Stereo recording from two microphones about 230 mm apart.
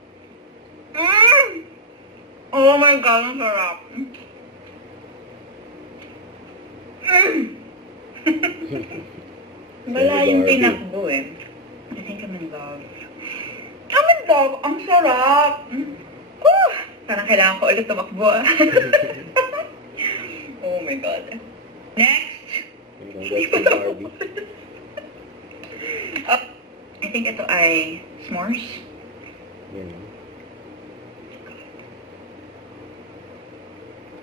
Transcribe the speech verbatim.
Mm. Oh my God, ang sarap. Mm. Malayong tinakbo eh. I think I'm in love. I'm in love. Ang sarap. Mm. Oh, parang kailangan ko ulit tumakbo ah. Oh my God. Next. uh, I think ito ay s'mores. Yeah.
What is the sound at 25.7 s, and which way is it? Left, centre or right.
Speech, right.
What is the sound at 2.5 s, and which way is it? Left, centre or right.
A man's voice, right.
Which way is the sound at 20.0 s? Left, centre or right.
Right.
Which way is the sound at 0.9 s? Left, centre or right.
Right.